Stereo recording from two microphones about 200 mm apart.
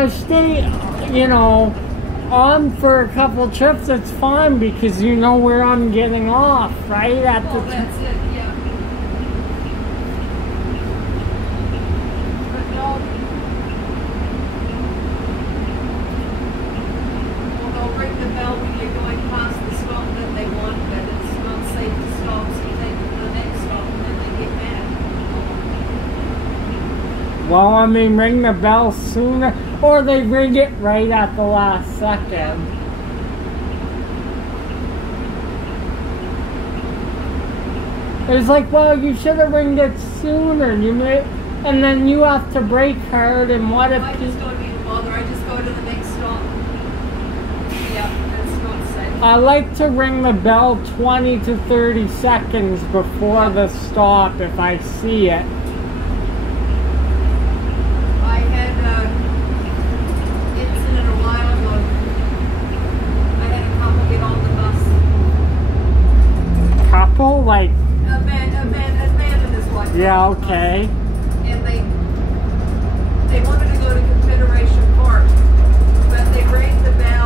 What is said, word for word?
Stay, you know, on for a couple trips. It's fine because you know where I'm getting off, right? At the. Oh, that's it. Yeah. But no. Well, they'll ring the bell when you're going past the stop that they want, but it's not safe to stop, so you take it to the next stop, and then they get mad. Well, I mean, ring the bell sooner. Or they ring it right at the last second. It's like, well, you should have ringed it sooner. You may, and then you have to brake hard. And what if? I just don't even bother. I just go to the next stop. Yeah, that's not safe. I like to ring the bell twenty to thirty seconds before the stop if I see it. Like a man, a man, a man and his wife. Yeah, okay. And they they wanted to go to Confederation Park, but they rang the bell.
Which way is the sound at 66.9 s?
20° left (ahead or behind).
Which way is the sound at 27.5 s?
25° left (ahead or behind).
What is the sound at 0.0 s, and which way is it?
A woman's voice, 35° left (ahead or behind).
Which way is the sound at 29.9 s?
25° left (ahead or behind).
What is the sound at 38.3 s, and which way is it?
Speech, 30° left (ahead or behind).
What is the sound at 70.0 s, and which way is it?
Music, 25° left (ahead or behind).